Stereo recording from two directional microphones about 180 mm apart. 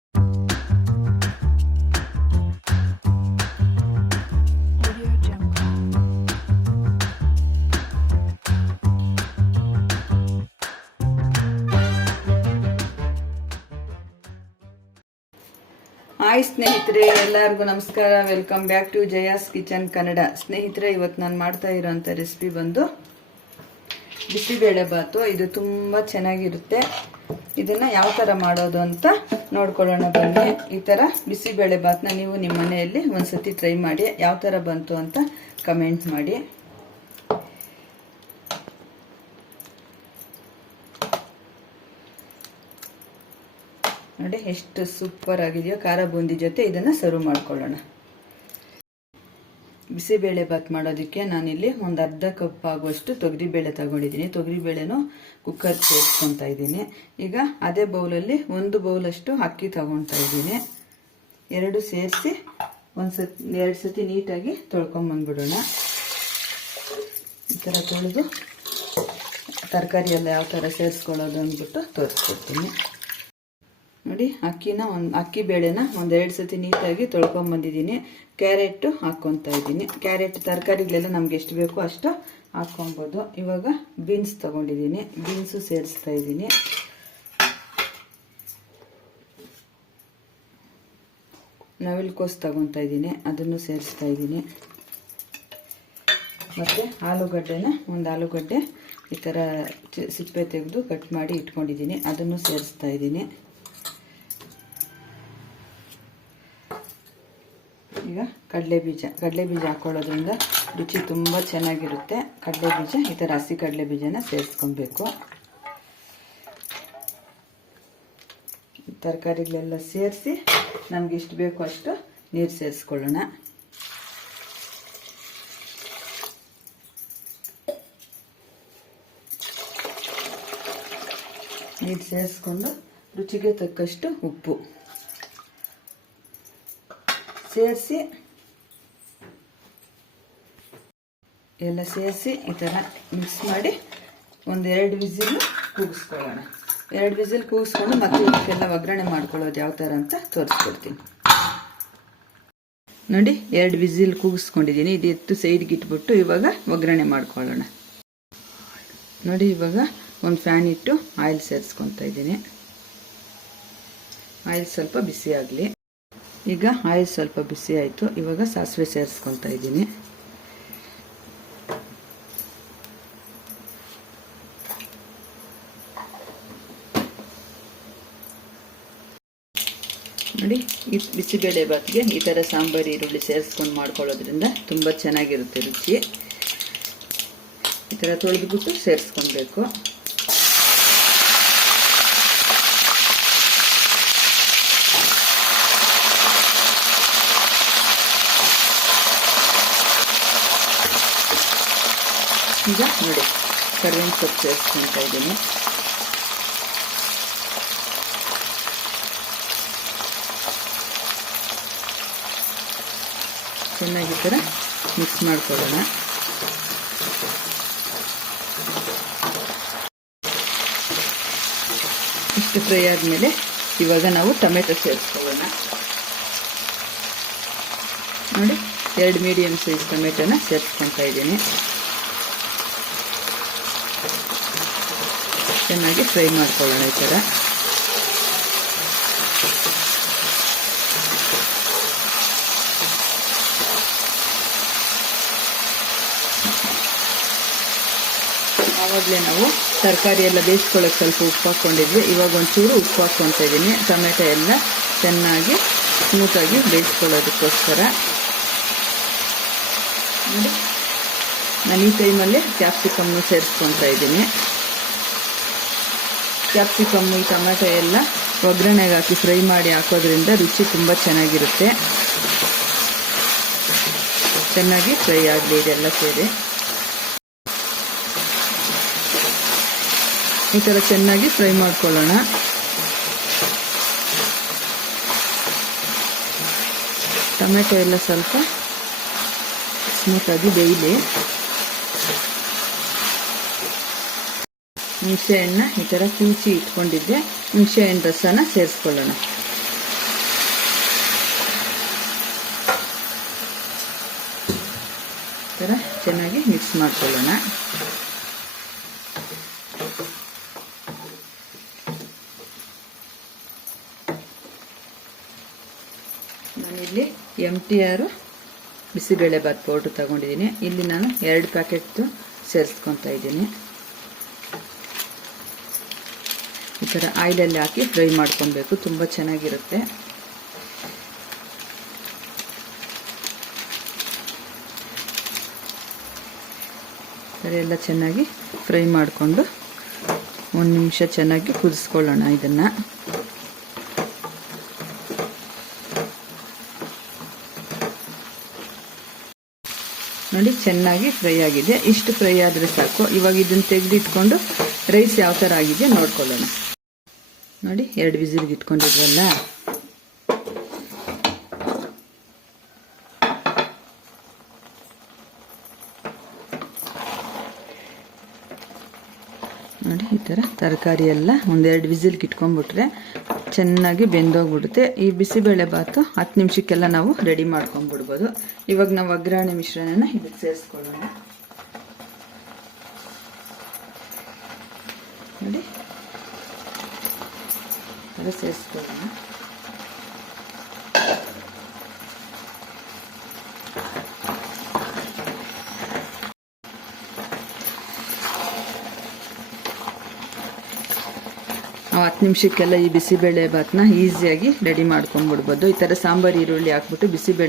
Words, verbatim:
Hi ಸ್ನೇಹಿತರೆ, ಎಲ್ಲರಿಗೂ ನಮಸ್ಕಾರ. Welcome back to Jaya's kitchen Kannada. ಸ್ನೇಹಿತರೆ, ಇವತ್ತು ನಾನು ಮಾಡ್ತಾ ಇರೋಂಥ ರೆಸಿಪಿ ಬಂದು ಬಿಸಿಬೇಳೆ ಬಾತು. ಇದು ತುಂಬ ಚೆನ್ನಾಗಿರುತ್ತೆ. ಇದನ್ನು ಯಾವ ಥರ ಮಾಡೋದು ಅಂತ ನೋಡ್ಕೊಳ್ಳೋಣ ಬನ್ನಿ. ಈ ಥರ ಬಿಸಿಬೇಳೆ ಬಾತನ್ನ ನೀವು ನಿಮ್ಮ ಮನೆಯಲ್ಲಿ ಒಂದ್ಸತಿ ಟ್ರೈ ಮಾಡಿ, ಯಾವ ಥರ ಬಂತು ಅಂತ ಕಮೆಂಟ್ ಮಾಡಿ. ನೋಡಿ ಎಷ್ಟು ಸೂಪರ್ ಆಗಿದೆಯೋ. ಖಾರ ಬೂಂದಿ ಜೊತೆ ಇದನ್ನು ಸರ್ವ್ ಮಾಡ್ಕೊಳ್ಳೋಣ. ಬಿಸಿಬೇಳೆ ಬಾತ್ ಮಾಡೋದಕ್ಕೆ ನಾನಿಲ್ಲಿ ಒಂದು ಅರ್ಧ ಕಪ್ ಆಗುವಷ್ಟು ತೊಗರಿಬೇಳೆ ತಗೊಂಡಿದ್ದೀನಿ. ತೊಗರಿಬೇಳೆನೂ ಕುಕ್ಕರ್ ಸೇರಿಸ್ಕೊತಾ ಇದ್ದೀನಿ. ಈಗ ಅದೇ ಬೌಲಲ್ಲಿ ಒಂದು ಬೌಲಷ್ಟು ಅಕ್ಕಿ ತಗೊತಾ ಇದ್ದೀನಿ. ಎರಡು ಸೇರಿಸಿ ಒಂದು ಸತಿ ಎರಡು ಸತಿ ನೀಟಾಗಿ ತೊಳ್ಕೊಂಬಂದ್ಬಿಡೋಣ. ಈ ಥರ ತೊಳೆದು ತರಕಾರಿ ಎಲ್ಲ ಯಾವ ಥರ ಸೇರಿಸ್ಕೊಳ್ಳೋದು ಅಂದ್ಬಿಟ್ಟು ತೋರಿಸ್ಕೊಡ್ತೀನಿ. ನೋಡಿ, ಅಕ್ಕಿನ ಒಂದು ಅಕ್ಕಿ ಬೇಳೆನ ಒಂದೆರಡು ಸತಿ ನೀಟಾಗಿ ತೊಳ್ಕೊಂಬಂದಿದ್ದೀನಿ. ಕ್ಯಾರೆಟ್ ಹಾಕ್ಕೊತಾ ಇದ್ದೀನಿ. ಕ್ಯಾರೆಟ್ ತರಕಾರಿಗಳೆಲ್ಲ ನಮ್ಗೆ ಎಷ್ಟು ಬೇಕೋ ಅಷ್ಟು ಹಾಕ್ಕೊಬೋದು. ಇವಾಗ ಬೀನ್ಸ್ ತಗೊಂಡಿದ್ದೀನಿ, ಬೀನ್ಸು ಸೇರಿಸ್ತಾ ಇದ್ದೀನಿ. ನವಿಲುಕೋಸು ತಗೊತಾ ಇದ್ದೀನಿ, ಅದನ್ನು ಸೇರಿಸ್ತಾ ಇದ್ದೀನಿ. ಮತ್ತು ಆಲೂಗಡ್ಡೆನ ಒಂದು ಆಲೂಗಡ್ಡೆ ಈ ಥರ ಸಿಪ್ಪೆ ತೆಗೆದು ಕಟ್ ಮಾಡಿ ಇಟ್ಕೊಂಡಿದ್ದೀನಿ, ಅದನ್ನು ಸೇರಿಸ್ತಾ ಇದ್ದೀನಿ. ಈಗ ಕಡಲೆ ಬೀಜ ಕಡಲೆ ಬೀಜ ಹಾಕೊಳ್ಳೋದ್ರಿಂದ ರುಚಿ ತುಂಬ ಚೆನ್ನಾಗಿರುತ್ತೆ. ಕಡಲೆ ಬೀಜ ಈ ಥರ ಹಸಿ ಕಡಲೆ ಬೀಜನ ಸೇರಿಸ್ಕೊಬೇಕು. ತರಕಾರಿಗಳೆಲ್ಲ ಸೇರಿಸಿ ನಮ್ಗೆ ಎಷ್ಟು ಬೇಕೋ ಅಷ್ಟು ನೀರು ಸೇರಿಸ್ಕೊಳ್ಳೋಣ. ನೀರು ಸೇರಿಸ್ಕೊಂಡು ರುಚಿಗೆ ತಕ್ಕಷ್ಟು ಉಪ್ಪು ಸೇರಿಸಿ ಎಲ್ಲ ಸೇರಿಸಿ ಈ ಥರ ಮಿಕ್ಸ್ ಮಾಡಿ ಒಂದೆರಡು ವಿಸಿಲ್ ಕೂಗಿಸ್ಕೊಳ್ಳೋಣ. ಎರಡು ವಿಸಿಲ್ ಕೂಗಿಸ್ಕೊಂಡು ಮತ್ತೆ ಇದಕ್ಕೆಲ್ಲ ಒಗ್ಗರಣೆ ಮಾಡ್ಕೊಳ್ಳೋದು ಯಾವ ಥರ ಅಂತ ತೋರಿಸ್ಕೊಡ್ತೀನಿ. ನೋಡಿ, ಎರಡು ವಿಸಿಲ್ ಕೂಗಿಸ್ಕೊಂಡಿದ್ದೀನಿ. ಇದು ಎತ್ತು ಸೈಡ್ಗೆ ಇಟ್ಬಿಟ್ಟು ಇವಾಗ ಒಗ್ಗರಣೆ ಮಾಡ್ಕೊಳ್ಳೋಣ. ನೋಡಿ, ಇವಾಗ ಒಂದು ಫ್ಯಾನ್ ಇಟ್ಟು ಆಯಿಲ್ ಸೇರಿಸ್ಕೊತಾ ಇದ್ದೀನಿ. ಆಯಿಲ್ ಸ್ವಲ್ಪ ಬಿಸಿ ಆಗಲಿ. ಈಗ ಆಯಿಲ್ ಸ್ವಲ್ಪ ಬಿಸಿ ಆಯಿತು. ಇವಾಗ ಸಾಸಿವೆ ಸೇರಿಸ್ಕೊತಾ ಇದ್ದೀನಿ. ನೋಡಿ, ಈ ಬಿಸಿಬೇಳೆ ಬಾತ್ಗೆ ಈ ಥರ ಸಾಂಬಾರು ಈರುಳ್ಳಿ ಸೇರಿಸ್ಕೊಂಡು ಮಾಡ್ಕೊಳ್ಳೋದ್ರಿಂದ ತುಂಬ ಚೆನ್ನಾಗಿರುತ್ತೆ ರುಚಿ. ಈ ಥರ ತೊಳೆದ್ಬಿಟ್ಟು ಸೇರಿಸ್ಕೊಬೇಕು. ಈಗ ನೋಡಿ, ಕರಿಬೇವಿನ ಸೊಪ್ಪು ಸೇರಿಸ್ಕೊತಾ ಇದ್ದೀನಿ. ಚೆನ್ನಾಗಿ ಥರ ಮಿಕ್ಸ್ ಮಾಡ್ಕೊಳ್ಳೋಣ. ಇಷ್ಟು ಫ್ರೈ ಆದಮೇಲೆ ಇವಾಗ ನಾವು ಟೊಮೆಟೊ ಸೇರಿಸ್ಕೊಳ್ಳೋಣ. ನೋಡಿ, ಎರಡು ಮೀಡಿಯಮ್ ಸೈಜ್ ಟೊಮೆಟೊನ ಸೇರಿಸ್ಕೊತಾ ಇದ್ದೀನಿ. ಚೆನ್ನಾಗಿ ಫ್ರೈ ಮಾಡ್ಕೊಳ್ಳೋಣ ಈ ಥರ. ಆವಾಗಲೇ ನಾವು ತರಕಾರಿ ಎಲ್ಲ ಬೇಯಿಸ್ಕೊಳ್ಳೋಕೆ ಸ್ವಲ್ಪ ಉಪ್ಪು ಹಾಕ್ಕೊಂಡಿದ್ವಿ. ಇವಾಗ ಒಂಚೂರು ಉಪ್ಪು ಹಾಕ್ಕೊತಾ ಇದ್ದೀನಿ, ಟೊಮೆಟೊ ಎಲ್ಲ ಚೆನ್ನಾಗಿ ಸ್ಮೂತಾಗಿ ಬೇಯಿಸ್ಕೊಳ್ಳೋದಕ್ಕೋಸ್ಕರ. ನೋಡಿ, ನಾನು ಈ ಟೈಮಲ್ಲಿ ಕ್ಯಾಪ್ಸಿಕಮ್ನು ಸೇರಿಸ್ಕೊತಾ ಇದ್ದೀನಿ. ಕ್ಯಾಪ್ಸಿಕಮ್ಮು ಈ ಟೊಮೆಟೊ ಎಲ್ಲ ಒಗ್ಗರಣೆಗೆ ಹಾಕಿ ಫ್ರೈ ಮಾಡಿ ಹಾಕೋದ್ರಿಂದ ರುಚಿ ತುಂಬ ಚೆನ್ನಾಗಿರುತ್ತೆ. ಚೆನ್ನಾಗಿ ಫ್ರೈ ಆಗಲಿ ಇದೆಲ್ಲ ಸೇರಿ. ಈ ಥರ ಚೆನ್ನಾಗಿ ಫ್ರೈ ಮಾಡ್ಕೊಳ್ಳೋಣ. ಟೊಮೆಟೊ ಎಲ್ಲ ಸ್ವಲ್ಪ ಸ್ಮೂತಾಗಿ ಬೇಯಲಿ. ಹುಣಸೆ ಹಣ್ಣು ಈ ಥರ ಕೂಚಿ ಇಟ್ಕೊಂಡಿದ್ದೆ, ಹುಣಸೆ ಹಣ್ಣು ರಸನ ಸೇರಿಸ್ಕೊಳ್ಳೋಣ. ಈ ಥರ ಚೆನ್ನಾಗಿ ಮಿಕ್ಸ್ ಮಾಡ್ಕೊಳ್ಳೋಣ. ನಾನಿಲ್ಲಿ M T R bisibelebath powder ತಗೊಂಡಿದ್ದೀನಿ. ಇಲ್ಲಿ ನಾನು ಎರಡು ಪ್ಯಾಕೆಟ್ ಸೇರಿಸ್ಕೊತಾ ಇದ್ದೀನಿ. ಈ ಥರ ಆಯಿಲಲ್ಲಿ ಹಾಕಿ ಫ್ರೈ ಮಾಡ್ಕೊಬೇಕು, ತುಂಬ ಚೆನ್ನಾಗಿರುತ್ತೆ. ಸರಿ, ಎಲ್ಲ ಚೆನ್ನಾಗಿ ಫ್ರೈ ಮಾಡಿಕೊಂಡು ಒಂದು ನಿಮಿಷ ಚೆನ್ನಾಗಿ ಕುದಿಸ್ಕೊಳ್ಳೋಣ ಇದನ್ನು. ನೋಡಿ, ಚೆನ್ನಾಗಿ ಫ್ರೈ ಆಗಿದೆ. ಇಷ್ಟು ಫ್ರೈ ಆದರೆ ಸಾಕು. ಇವಾಗ ಇದನ್ನು ತೆಗೆದಿಟ್ಕೊಂಡು ರೈಸ್ ಯಾವ ಥರ ಆಗಿದೆ ನೋಡ್ಕೊಳ್ಳೋಣ. ನೋಡಿ, ಎರಡು ವಿಸಿಲ್ಗೆ ಇಟ್ಕೊಂಡಿದ್ವಲ್ಲ, ನೋಡಿ ಈ ಥರ ತರಕಾರಿ ಎಲ್ಲ ಒಂದೆರಡು ವಿಸಿಲ್ಗೆ ಇಟ್ಕೊಂಡ್ಬಿಟ್ರೆ ಚೆನ್ನಾಗಿ ಬೆಂದೋಗ್ಬಿಡುತ್ತೆ. ಈ ಬಿಸಿಬೇಳೆ ಬಾತು ಹತ್ತು ನಿಮಿಷಕ್ಕೆಲ್ಲ ನಾವು ರೆಡಿ ಮಾಡ್ಕೊಂಡ್ಬಿಡ್ಬೋದು. ಇವಾಗ ನಾವು ಒಗ್ಗರಣೆ ಮಿಶ್ರಣನ ಇದಕ್ಕೆ ಸೇರಿಸ್ಕೊಳ್ಳೋಣ. ನೋಡಿ, ಅದು ಸೇರಿಸ್ಕೊಳ್ಳೋಣ. ಹತ್ತು ನಿಮಿಷಕ್ಕೆಲ್ಲ ಈ ಬಿಸಿಬೇಳೆ ಬಾತನ್ನ ಈಸಿಯಾಗಿ ರೆಡಿ ಮಾಡ್ಕೊಂಡ್ಬಿಡ್ಬೋದು. ಈ ಥರ ಸಾಂಬಾರು ಈರುಳ್ಳಿ ಹಾಕ್ಬಿಟ್ಟು ಬಿಸಿಬೇಳೆ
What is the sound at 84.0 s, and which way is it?
Speech, 55° left (ahead or behind).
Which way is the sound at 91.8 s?
60° left (ahead or behind).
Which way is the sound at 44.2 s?
55° left (ahead or behind).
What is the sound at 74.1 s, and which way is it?
Speech, 60° left (ahead or behind).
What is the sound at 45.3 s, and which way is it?
Speech, 60° left (ahead or behind).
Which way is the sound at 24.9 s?
65° left (ahead or behind).